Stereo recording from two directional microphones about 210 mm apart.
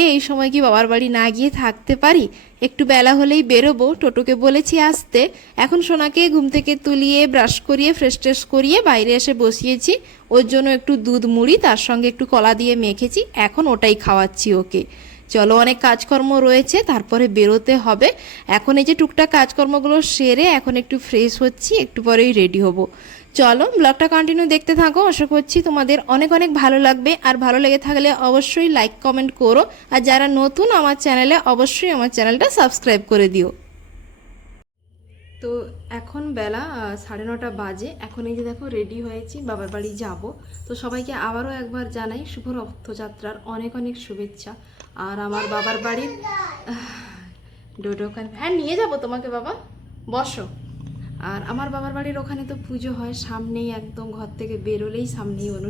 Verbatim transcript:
এই সময় কি বাবার বাড়ি না গিয়ে থাকতে পারি? একটু বেলা হলেই বেরোবো, টোটোকে বলেছি আসতে। এখন সোনাকে ঘুম থেকে তুলিয়ে ব্রাশ করিয়ে ফ্রেশ ট্রেশ করিয়ে বাইরে এসে বসিয়েছি। ওর জন্য একটু দুধ মুড়ি তার সঙ্গে একটু কলা দিয়ে মেখেছি, এখন ওটাই খাওয়াচ্ছি ওকে। চলো, অনেক কাজকর্ম রয়েছে, তারপরে বেরোতে হবে। এখন এই যে টুকটাক কাজকর্মগুলো সেরে এখন একটু ফ্রেশ হচ্ছি, একটু পরেই রেডি হব। চলো, ব্লগটা কন্টিনিউ দেখতে থাকো। আশা করছি তোমাদের অনেক অনেক ভালো লাগবে। আর ভালো লেগে থাকলে অবশ্যই লাইক কমেন্ট করো, আর যারা নতুন আমার চ্যানেলে অবশ্যই আমার চ্যানেলটা সাবস্ক্রাইব করে দিও। তো এখন বেলা সাড়ে নটা বাজে। এখন এই যে দেখো রেডি হয়েছি, বাবার বাড়ি যাব। তো সবাইকে আবারও একবার জানাই শুভ রথযাত্রার অনেক অনেক শুভেচ্ছা। আর আমার বাবার বাড়ির ডোডো ওখানে, হ্যাঁ নিয়ে যাব তোমাকে বাবা, বসো। আর আমার বাবার বাড়ির ওখানে তো পুজো হয় সামনেই, একদম ঘর থেকে বেরোলেই সামনেই অনুষ্ঠান।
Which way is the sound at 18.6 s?
45° right (ahead or behind).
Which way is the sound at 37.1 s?
Centre (ahead or behind).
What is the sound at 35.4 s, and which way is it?
A woman's voice, centre (ahead or behind).